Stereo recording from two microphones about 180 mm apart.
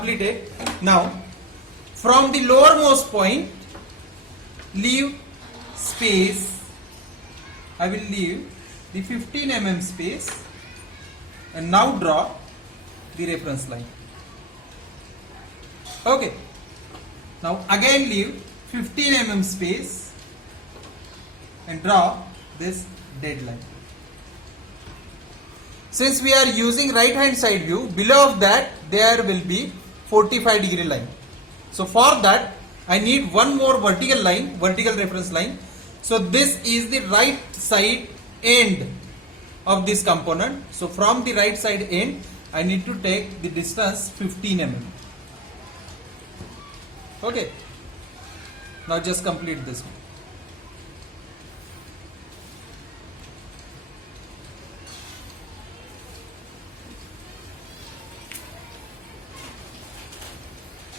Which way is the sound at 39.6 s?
35° right (ahead or behind).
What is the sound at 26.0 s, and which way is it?
A man's voice, 20° right (ahead or behind).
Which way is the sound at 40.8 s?
35° right (ahead or behind).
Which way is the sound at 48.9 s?
30° right (ahead or behind).